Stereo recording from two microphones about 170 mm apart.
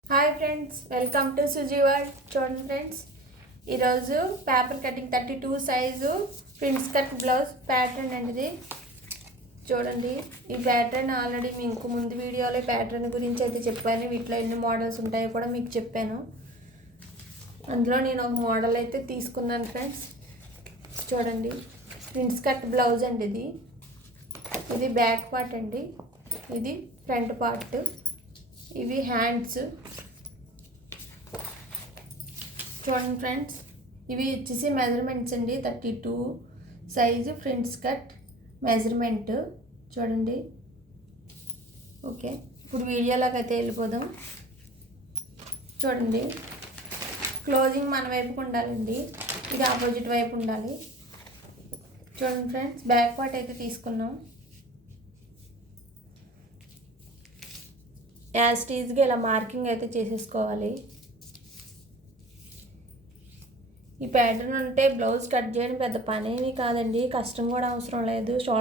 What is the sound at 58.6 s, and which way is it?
A woman's voice, 40° right (ahead or behind).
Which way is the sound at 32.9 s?
50° right (ahead or behind).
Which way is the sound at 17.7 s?
50° right (ahead or behind).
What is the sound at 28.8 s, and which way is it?
A woman's voice, 55° right (ahead or behind).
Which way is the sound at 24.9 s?
55° right (ahead or behind).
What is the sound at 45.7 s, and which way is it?
A woman's voice, 60° right (ahead or behind).